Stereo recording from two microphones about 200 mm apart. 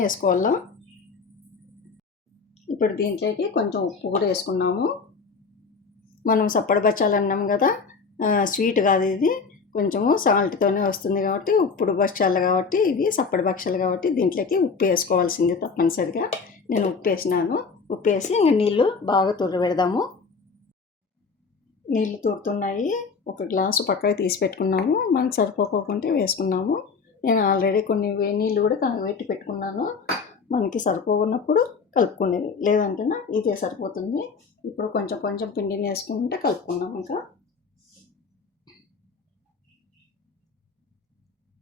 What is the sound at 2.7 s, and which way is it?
Speech, 45° left (ahead or behind).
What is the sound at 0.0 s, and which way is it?
Speech, 40° left (ahead or behind).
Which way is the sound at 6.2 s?
45° left (ahead or behind).